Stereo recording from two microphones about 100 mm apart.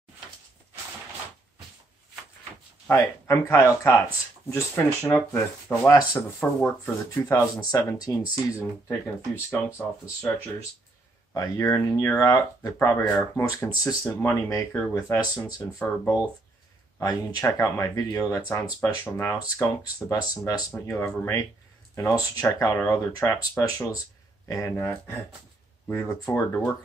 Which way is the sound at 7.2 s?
40° left (ahead or behind).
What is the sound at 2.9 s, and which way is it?
Speech, 30° left (ahead or behind).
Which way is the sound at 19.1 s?
25° left (ahead or behind).